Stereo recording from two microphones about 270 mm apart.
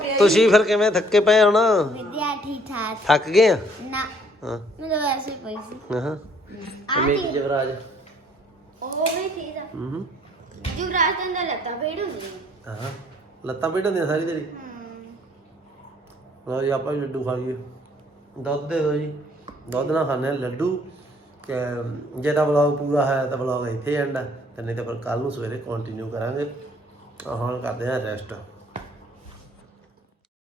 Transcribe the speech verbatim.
ਤੁਸੀਂ ਫਿਰ ਕਿਵੇਂ ਥੱਕੇ ਪਏ ਹੁਣ? ਵਧੀਆ ਠੀਕ ਠਾਕ। ਥੱਕ ਗਏ ਆ? ਨਾ ਹਾਂ ਮੈਂ ਤਾਂ ਵੈਸੇ ਹੀ ਪਈ ਸੀ। ਹਾਂ ਕਿਵੇਂ ਜਵਰਾਜ? ਉਹ ਵੀ ਠੀਕ ਆ। ਹੂੰ ਜਵਰਾਜ ਦੇ ਅੰਦਰ ਲੱਤਾਂ ਪੀੜ ਹੁੰਦੀਆਂ। ਹਾਂ ਲੱਤਾਂ ਪੀੜ ਹੁੰਦੀਆਂ ਸਾਰੀ ਤੇਰੀ। ਹੂੰ ਲੋ ਜੀ ਆਪਾਂ ਵੀ ਲੱਡੂ ਖਾ ਲਈਏ। ਦੁੱਧ ਦੇ ਦਿਓ ਜੀ। ਦੁੱਧ ਨਾਲ ਖਾਣੇ ਲੱਡੂ। ਜੇ ਤਾਂ ਵਲੌਗ ਪੂਰਾ ਹੈ ਤਾਂ ਵਲੌਗ ਇੱਥੇ ਐਂਡ ਆ ਤੇ ਨਹੀਂ ਤਾਂ ਫਿਰ ਕੱਲ ਨੂੰ ਸਵੇਰੇ ਕੰਟੀਨਿਊ ਕਰਾਂਗੇ। ਹੁਣ ਕਰਦੇ ਹਾਂ ਰੈਸਟ।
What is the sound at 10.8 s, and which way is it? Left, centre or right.
A woman's voice, right.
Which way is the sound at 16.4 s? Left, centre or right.
Centre.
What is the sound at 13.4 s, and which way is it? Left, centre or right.
A man's voice, centre.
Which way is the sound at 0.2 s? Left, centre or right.
Centre.